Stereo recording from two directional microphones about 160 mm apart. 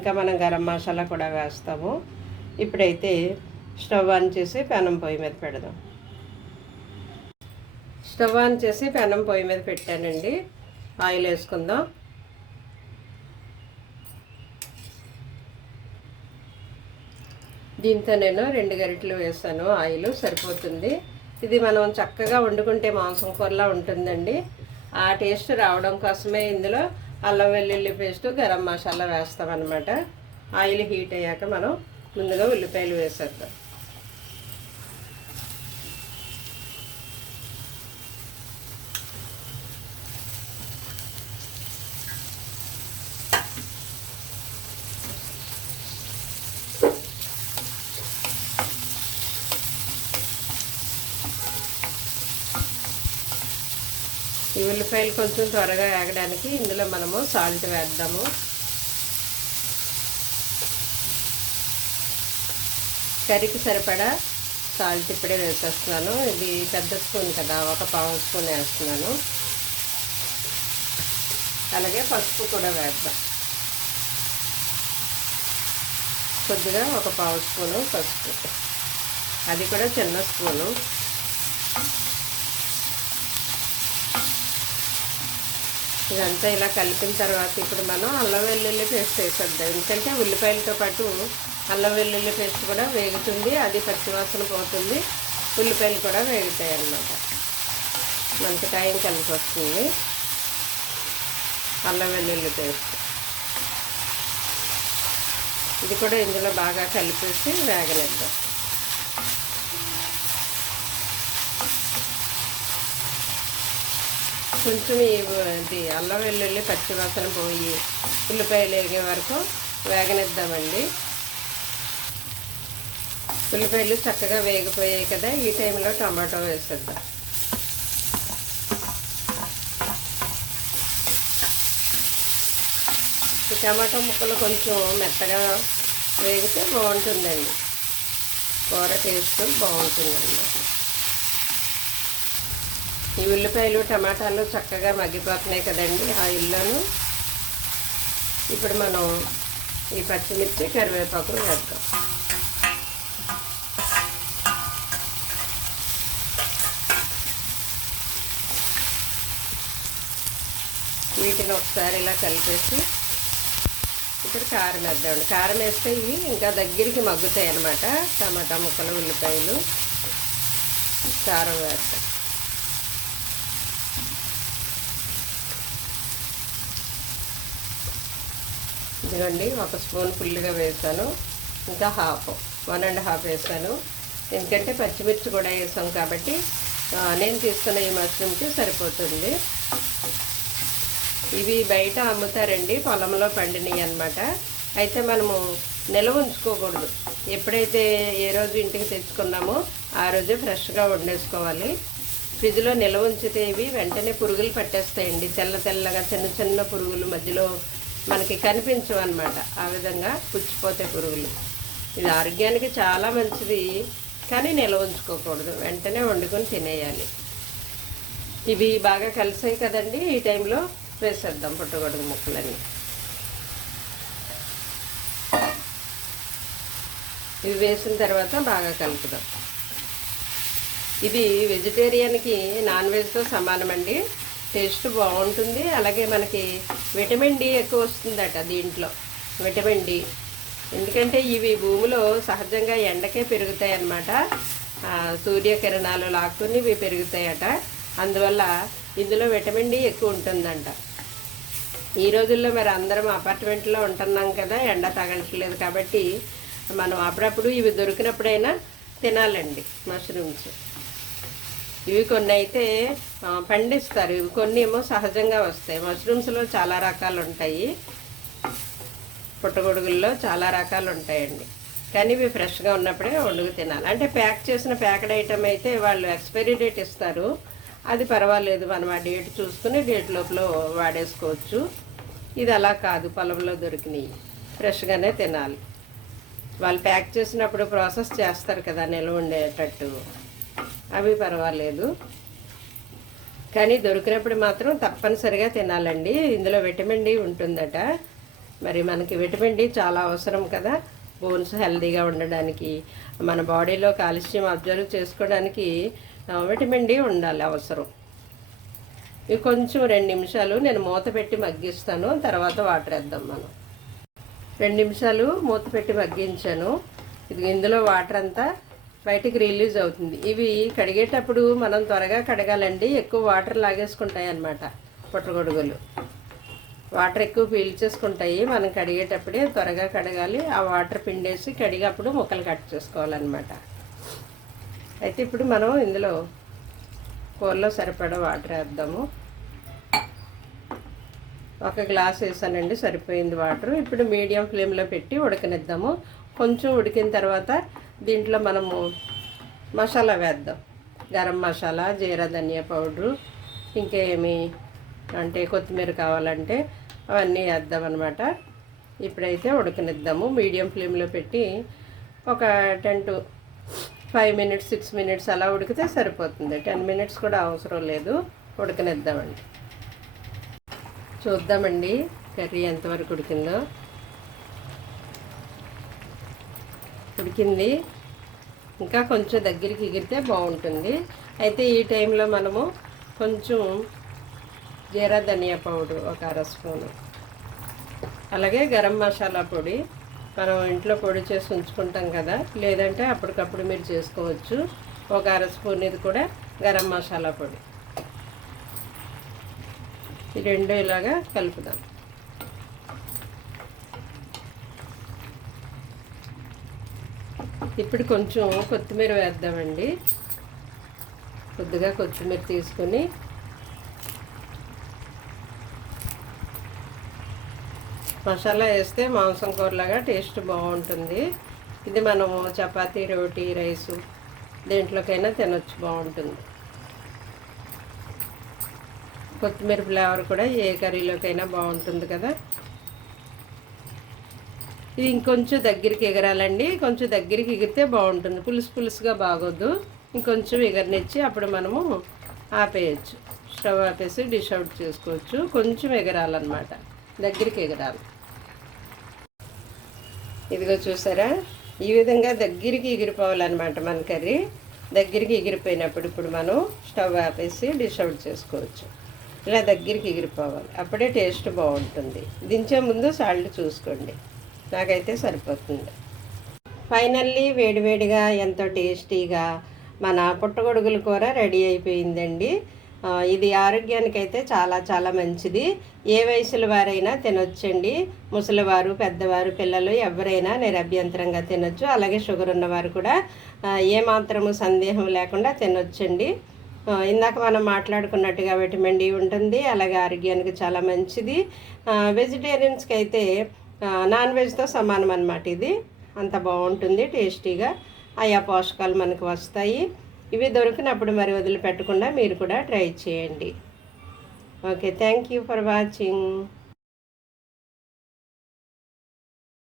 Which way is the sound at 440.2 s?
35° right (ahead or behind).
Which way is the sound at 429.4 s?
30° right (ahead or behind).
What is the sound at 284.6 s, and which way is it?
Speech, 45° right (ahead or behind).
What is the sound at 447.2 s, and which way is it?
Speech, 30° right (ahead or behind).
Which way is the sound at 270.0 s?
40° right (ahead or behind).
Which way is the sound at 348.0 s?
30° right (ahead or behind).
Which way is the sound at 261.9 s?
40° right (ahead or behind).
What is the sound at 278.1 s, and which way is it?
Speech, 40° right (ahead or behind).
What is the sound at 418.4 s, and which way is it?
A woman's voice, 40° right (ahead or behind).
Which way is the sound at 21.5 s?
15° right (ahead or behind).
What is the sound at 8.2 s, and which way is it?
Speech, 35° right (ahead or behind).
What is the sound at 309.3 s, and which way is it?
A woman's voice, 40° right (ahead or behind).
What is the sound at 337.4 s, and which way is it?
A woman's voice, 25° right (ahead or behind).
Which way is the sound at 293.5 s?
45° right (ahead or behind).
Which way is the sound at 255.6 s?
40° right (ahead or behind).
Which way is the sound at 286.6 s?
40° right (ahead or behind).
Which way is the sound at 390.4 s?
40° right (ahead or behind).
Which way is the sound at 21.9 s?
30° right (ahead or behind).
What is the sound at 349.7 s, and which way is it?
Speech, 35° right (ahead or behind).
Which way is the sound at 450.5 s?
5° left (ahead or behind).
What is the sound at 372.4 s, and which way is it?
Speech, 35° right (ahead or behind).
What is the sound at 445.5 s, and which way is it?
Speech, 40° right (ahead or behind).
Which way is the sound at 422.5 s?
40° right (ahead or behind).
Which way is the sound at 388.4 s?
40° right (ahead or behind).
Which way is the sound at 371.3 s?
20° right (ahead or behind).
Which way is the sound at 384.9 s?
30° right (ahead or behind).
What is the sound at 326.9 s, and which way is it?
A woman's voice, 25° right (ahead or behind).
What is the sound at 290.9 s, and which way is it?
Speech, 35° right (ahead or behind).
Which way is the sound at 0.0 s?
5° left (ahead or behind).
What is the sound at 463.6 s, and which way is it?
A woman's voice, centre (ahead or behind).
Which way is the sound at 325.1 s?
25° right (ahead or behind).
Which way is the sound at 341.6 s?
30° right (ahead or behind).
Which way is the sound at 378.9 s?
35° right (ahead or behind).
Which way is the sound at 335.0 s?
25° right (ahead or behind).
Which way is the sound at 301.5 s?
40° right (ahead or behind).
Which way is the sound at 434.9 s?
40° right (ahead or behind).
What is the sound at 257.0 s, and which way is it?
A woman's voice, 40° right (ahead or behind).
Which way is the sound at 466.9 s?
5° left (ahead or behind).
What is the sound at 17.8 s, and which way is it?
A woman's voice, 30° right (ahead or behind).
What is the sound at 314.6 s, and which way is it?
A woman's voice, 25° right (ahead or behind).